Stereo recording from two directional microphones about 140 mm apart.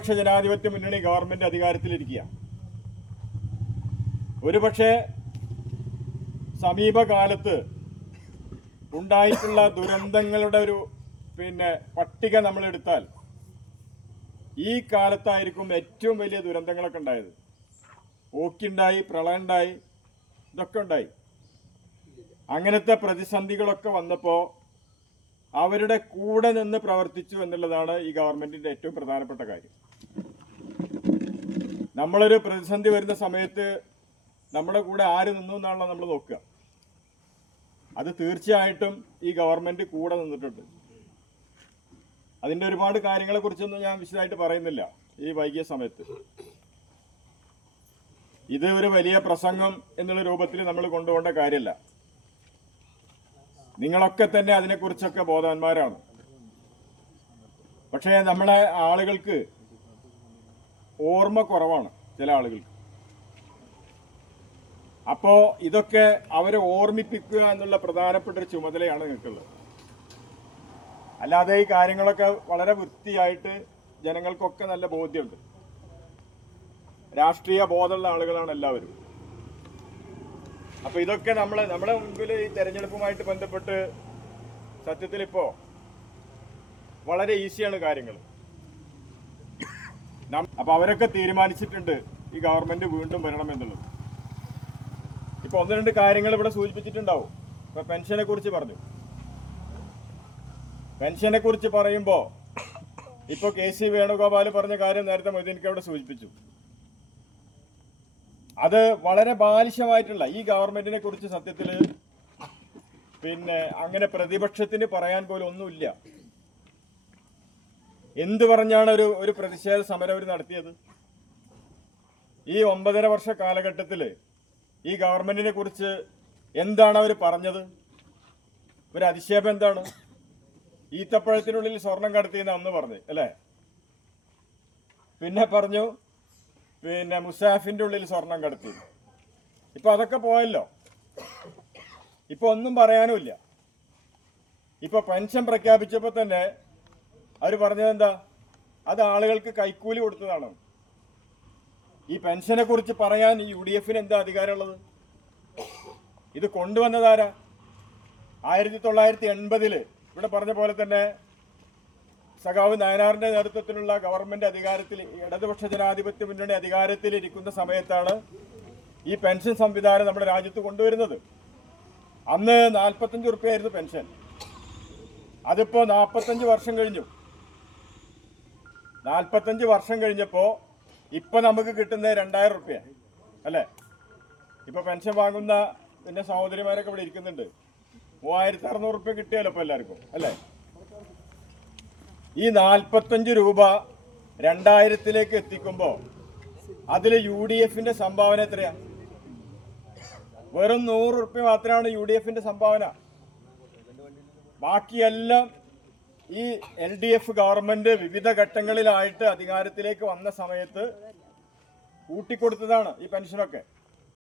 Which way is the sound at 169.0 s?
30° left (ahead or behind).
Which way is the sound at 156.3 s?
40° left (ahead or behind).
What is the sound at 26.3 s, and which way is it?
A man's voice, 30° left (ahead or behind).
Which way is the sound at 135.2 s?
30° left (ahead or behind).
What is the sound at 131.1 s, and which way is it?
A man's voice, 25° left (ahead or behind).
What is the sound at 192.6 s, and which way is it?
A man's voice, 25° left (ahead or behind).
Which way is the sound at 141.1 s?
15° left (ahead or behind).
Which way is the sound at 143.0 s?
30° left (ahead or behind).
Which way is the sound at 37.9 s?
25° left (ahead or behind).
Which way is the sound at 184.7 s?
35° left (ahead or behind).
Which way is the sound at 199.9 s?
20° left (ahead or behind).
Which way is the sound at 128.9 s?
45° left (ahead or behind).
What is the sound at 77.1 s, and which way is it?
Speech, 30° left (ahead or behind).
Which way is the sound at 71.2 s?
25° left (ahead or behind).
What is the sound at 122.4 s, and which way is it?
A man's voice, 35° left (ahead or behind).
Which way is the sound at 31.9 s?
30° left (ahead or behind).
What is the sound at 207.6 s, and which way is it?
A man's voice, 25° left (ahead or behind).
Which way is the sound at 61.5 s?
35° left (ahead or behind).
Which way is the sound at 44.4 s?
35° left (ahead or behind).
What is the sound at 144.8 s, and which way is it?
A man's voice, 35° left (ahead or behind).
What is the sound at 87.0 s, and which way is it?
A man's voice, centre (ahead or behind).